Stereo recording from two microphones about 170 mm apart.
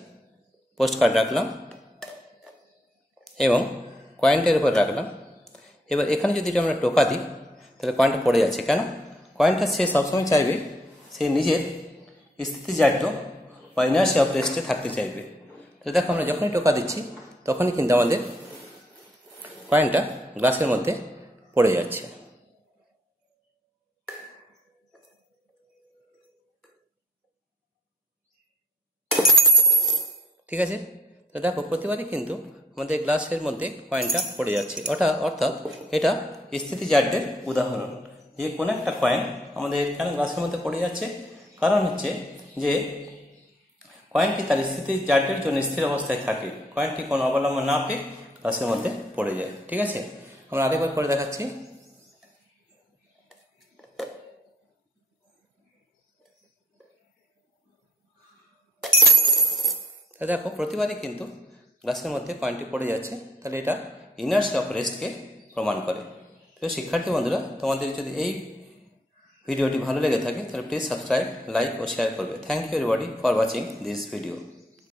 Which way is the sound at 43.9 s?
Centre (ahead or behind).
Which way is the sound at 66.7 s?
Centre (ahead or behind).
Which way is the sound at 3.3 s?
5° left (ahead or behind).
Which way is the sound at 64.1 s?
Centre (ahead or behind).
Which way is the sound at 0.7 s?
Centre (ahead or behind).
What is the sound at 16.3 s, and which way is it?
Speech, 15° right (ahead or behind).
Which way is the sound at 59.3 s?
Centre (ahead or behind).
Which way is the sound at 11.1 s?
Centre (ahead or behind).